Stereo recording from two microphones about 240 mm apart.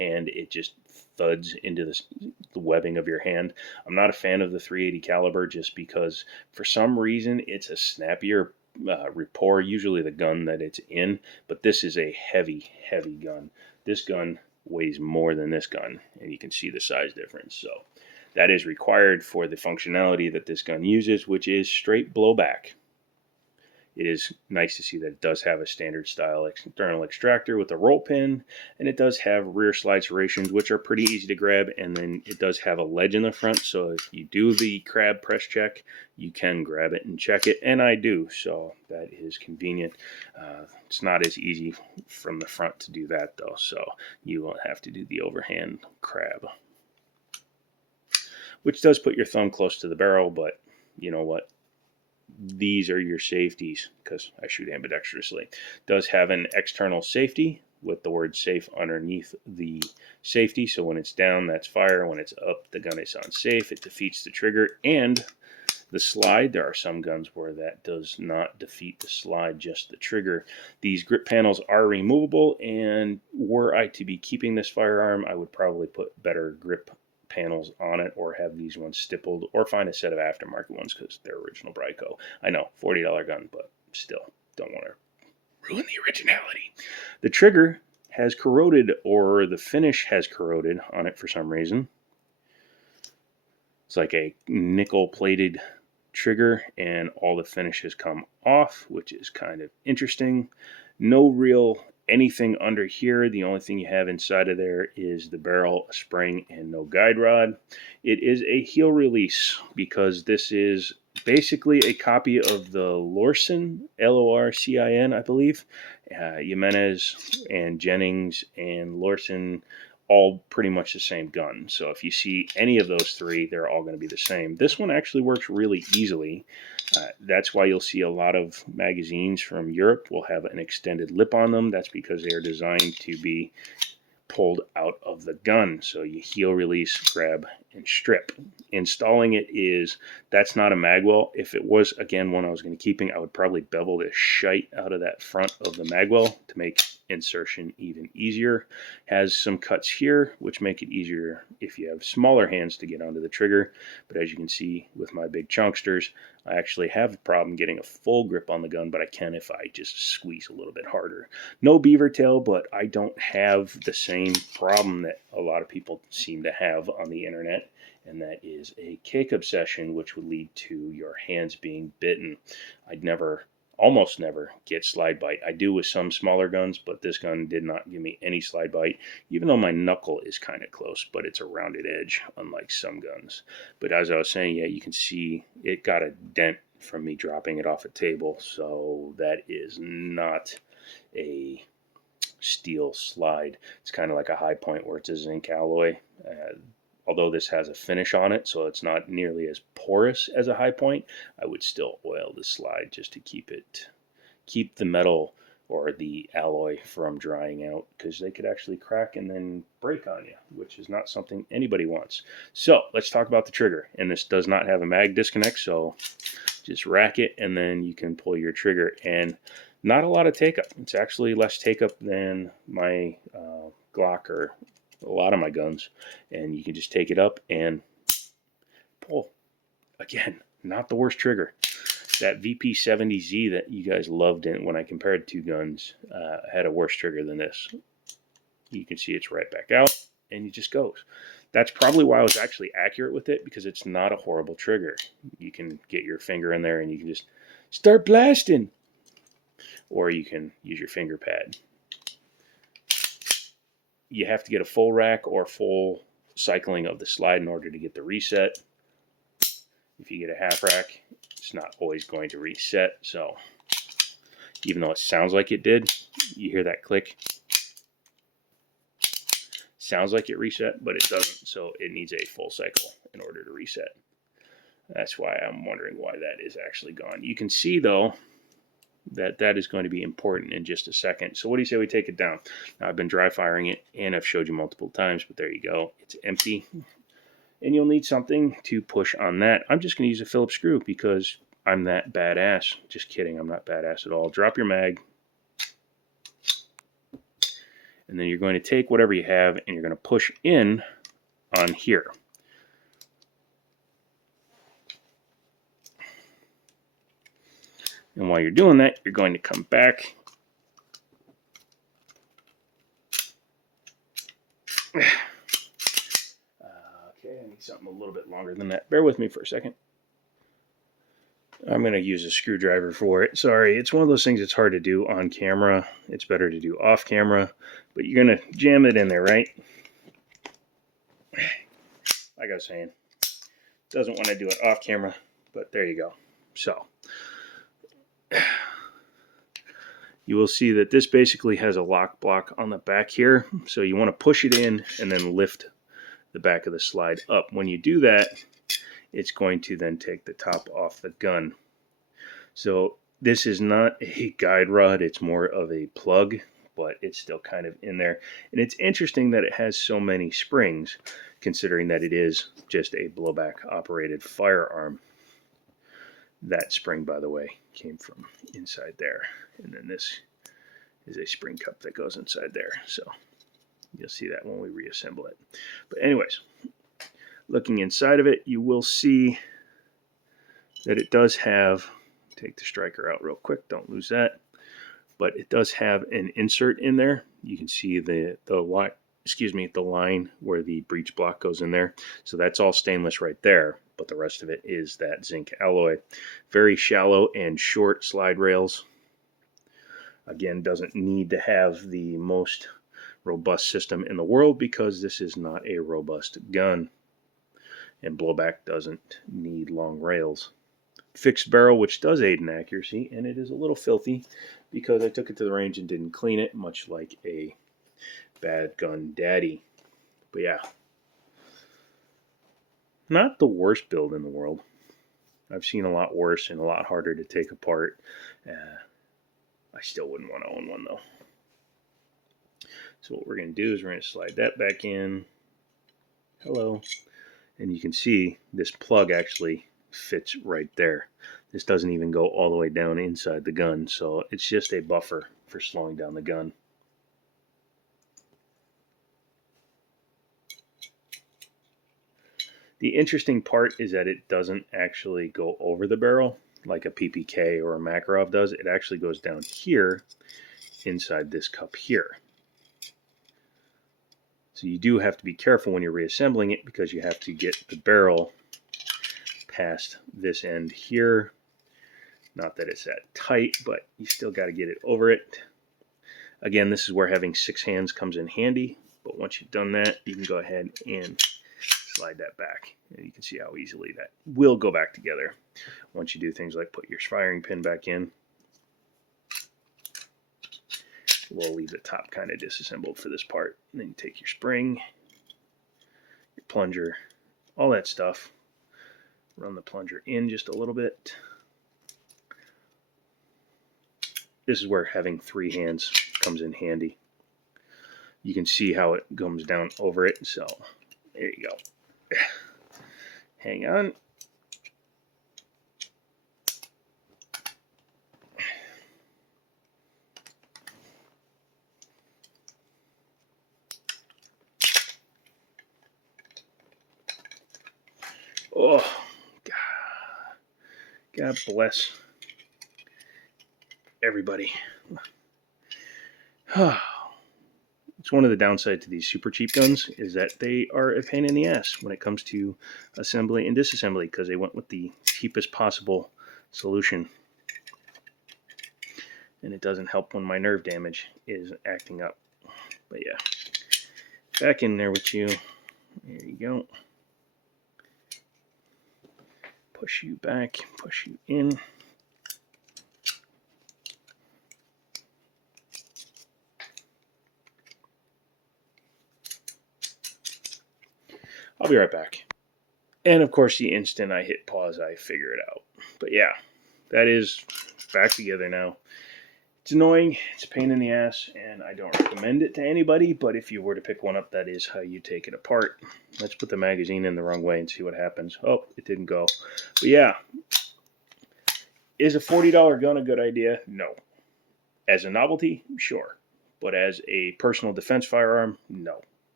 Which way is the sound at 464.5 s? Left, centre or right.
Right.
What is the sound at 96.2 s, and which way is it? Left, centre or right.
Speech, right.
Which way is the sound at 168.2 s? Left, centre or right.
Right.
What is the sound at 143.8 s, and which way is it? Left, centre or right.
Speech, right.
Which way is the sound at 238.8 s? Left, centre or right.
Right.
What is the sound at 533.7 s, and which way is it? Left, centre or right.
Speech, right.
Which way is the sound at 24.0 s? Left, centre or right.
Right.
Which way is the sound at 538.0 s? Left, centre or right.
Right.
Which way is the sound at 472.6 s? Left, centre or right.
Right.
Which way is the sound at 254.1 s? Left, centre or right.
Right.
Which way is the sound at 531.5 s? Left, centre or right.
Right.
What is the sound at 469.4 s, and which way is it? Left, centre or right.
Speech, right.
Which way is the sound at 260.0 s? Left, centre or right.
Right.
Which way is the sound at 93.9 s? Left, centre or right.
Right.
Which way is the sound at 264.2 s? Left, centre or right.
Right.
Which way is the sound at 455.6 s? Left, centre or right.
Right.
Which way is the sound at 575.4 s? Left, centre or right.
Right.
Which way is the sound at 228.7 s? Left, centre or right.
Right.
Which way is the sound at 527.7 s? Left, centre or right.
Right.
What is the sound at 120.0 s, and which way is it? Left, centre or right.
Speech, right.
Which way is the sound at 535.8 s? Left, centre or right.
Right.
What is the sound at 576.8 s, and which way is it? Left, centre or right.
Speech, right.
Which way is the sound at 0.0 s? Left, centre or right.
Right.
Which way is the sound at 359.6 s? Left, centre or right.
Right.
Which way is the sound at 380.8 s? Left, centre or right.
Right.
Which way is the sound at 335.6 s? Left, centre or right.
Right.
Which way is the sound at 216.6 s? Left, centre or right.
Right.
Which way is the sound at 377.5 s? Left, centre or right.
Right.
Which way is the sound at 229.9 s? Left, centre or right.
Right.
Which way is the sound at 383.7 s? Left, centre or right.
Right.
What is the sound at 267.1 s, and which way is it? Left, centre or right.
Cap gun, centre.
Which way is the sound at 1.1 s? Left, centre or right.
Right.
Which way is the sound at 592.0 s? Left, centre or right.
Right.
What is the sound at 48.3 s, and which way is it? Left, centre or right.
Speech, right.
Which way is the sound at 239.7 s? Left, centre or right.
Right.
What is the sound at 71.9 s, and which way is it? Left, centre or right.
Speech, right.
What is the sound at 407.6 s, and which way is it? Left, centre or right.
Speech, right.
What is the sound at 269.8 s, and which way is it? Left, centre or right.
Speech, right.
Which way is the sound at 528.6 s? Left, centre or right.
Right.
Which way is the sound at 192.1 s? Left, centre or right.
Right.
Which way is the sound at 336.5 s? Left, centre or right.
Right.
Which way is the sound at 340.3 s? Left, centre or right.
Right.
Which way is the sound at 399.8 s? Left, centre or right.
Right.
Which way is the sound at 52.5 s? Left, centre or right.
Right.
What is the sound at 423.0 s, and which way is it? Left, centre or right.
Speech, right.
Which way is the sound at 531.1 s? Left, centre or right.
Right.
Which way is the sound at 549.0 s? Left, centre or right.
Right.